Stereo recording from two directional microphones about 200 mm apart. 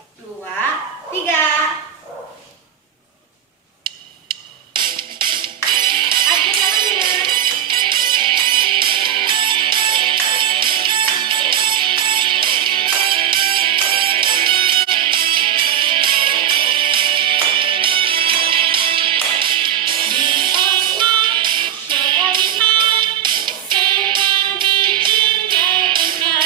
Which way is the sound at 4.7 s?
25° right (ahead or behind).